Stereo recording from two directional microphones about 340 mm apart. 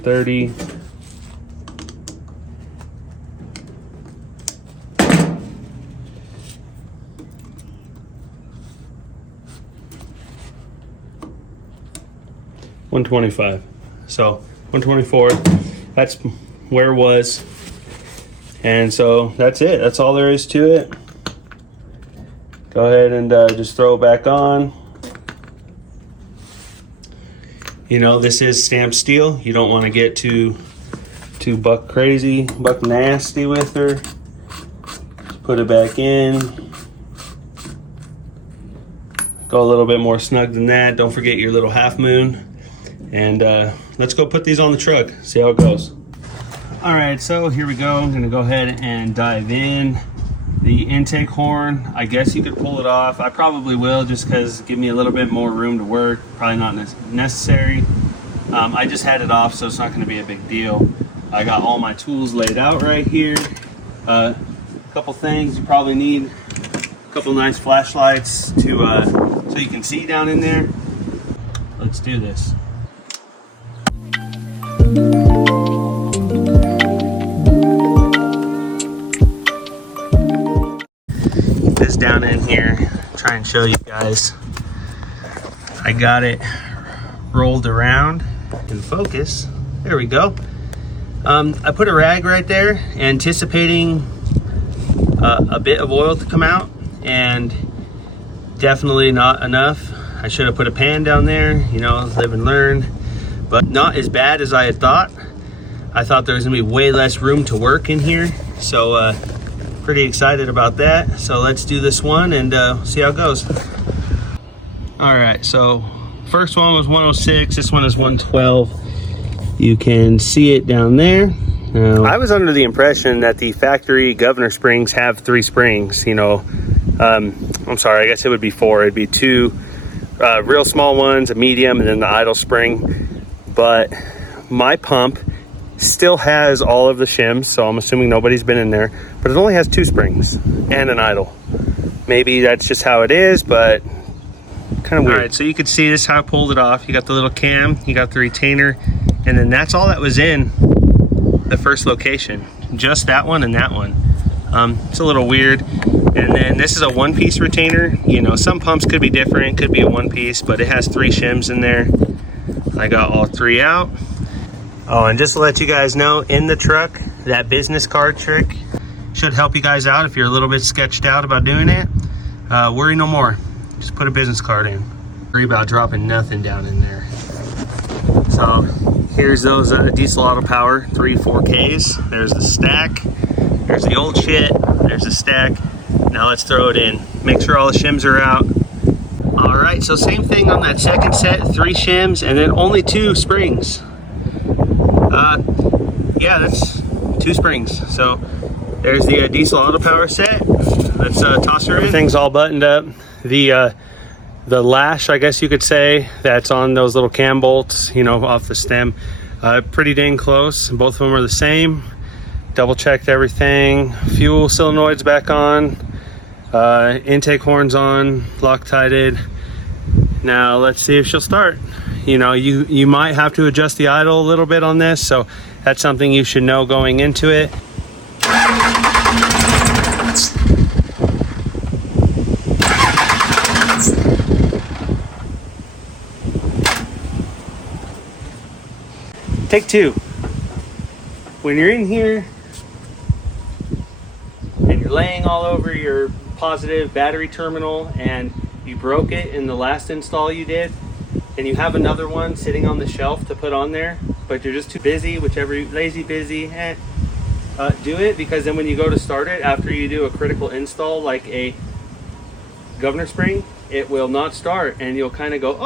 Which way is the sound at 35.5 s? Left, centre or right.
Centre.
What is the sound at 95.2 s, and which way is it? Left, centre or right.
Speech, centre.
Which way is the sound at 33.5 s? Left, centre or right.
Centre.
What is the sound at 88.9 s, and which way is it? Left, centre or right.
Speech, centre.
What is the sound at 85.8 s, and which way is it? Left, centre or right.
Speech, centre.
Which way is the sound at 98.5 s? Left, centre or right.
Centre.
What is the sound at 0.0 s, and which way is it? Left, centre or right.
Speech, right.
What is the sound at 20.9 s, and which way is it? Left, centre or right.
Typing, centre.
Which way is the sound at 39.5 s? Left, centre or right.
Centre.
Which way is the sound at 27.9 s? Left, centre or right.
Right.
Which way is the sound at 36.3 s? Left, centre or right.
Centre.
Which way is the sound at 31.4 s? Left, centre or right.
Right.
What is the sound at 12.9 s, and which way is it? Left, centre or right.
Speech, right.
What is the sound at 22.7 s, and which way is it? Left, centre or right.
Speech, centre.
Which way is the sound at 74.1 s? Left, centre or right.
Centre.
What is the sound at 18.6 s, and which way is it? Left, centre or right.
Speech, right.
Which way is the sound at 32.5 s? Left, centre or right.
Centre.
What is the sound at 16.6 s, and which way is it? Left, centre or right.
Speech, right.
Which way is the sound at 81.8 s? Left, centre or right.
Centre.